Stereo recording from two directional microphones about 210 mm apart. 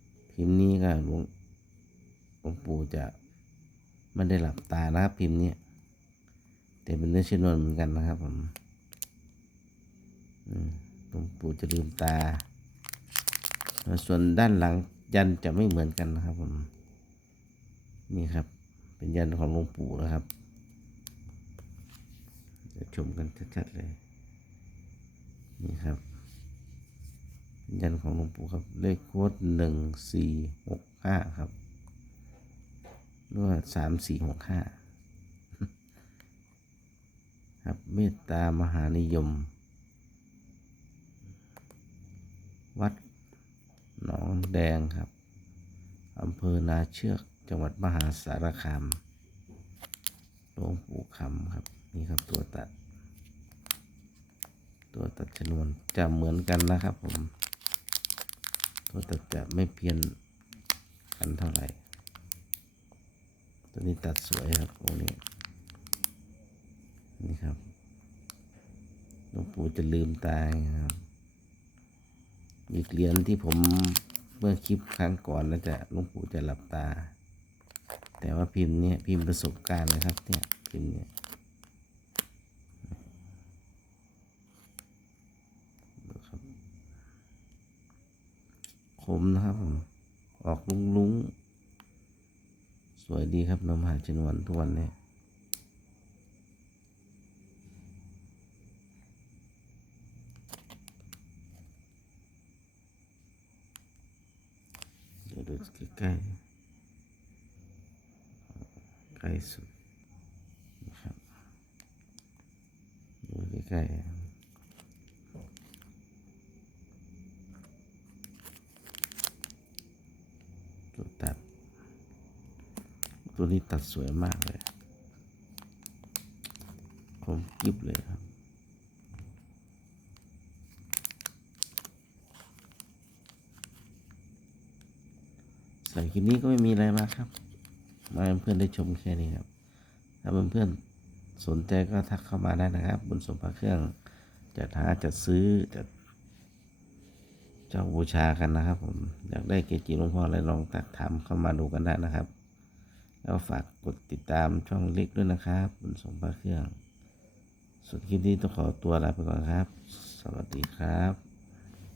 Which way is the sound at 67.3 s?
Centre (ahead or behind).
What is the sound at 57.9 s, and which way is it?
Crushing, 20° right (ahead or behind).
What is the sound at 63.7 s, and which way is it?
Speech, centre (ahead or behind).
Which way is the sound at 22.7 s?
5° right (ahead or behind).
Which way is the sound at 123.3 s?
Centre (ahead or behind).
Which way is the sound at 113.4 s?
Centre (ahead or behind).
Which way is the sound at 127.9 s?
Centre (ahead or behind).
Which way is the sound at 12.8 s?
20° right (ahead or behind).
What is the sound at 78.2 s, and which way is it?
Speech, centre (ahead or behind).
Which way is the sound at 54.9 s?
Centre (ahead or behind).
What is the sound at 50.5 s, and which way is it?
Speech, centre (ahead or behind).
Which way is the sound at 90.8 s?
Centre (ahead or behind).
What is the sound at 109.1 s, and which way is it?
Speech, 5° right (ahead or behind).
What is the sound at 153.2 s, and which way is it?
Speech, centre (ahead or behind).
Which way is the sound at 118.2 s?
25° right (ahead or behind).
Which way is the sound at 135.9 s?
Centre (ahead or behind).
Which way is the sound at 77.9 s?
20° right (ahead or behind).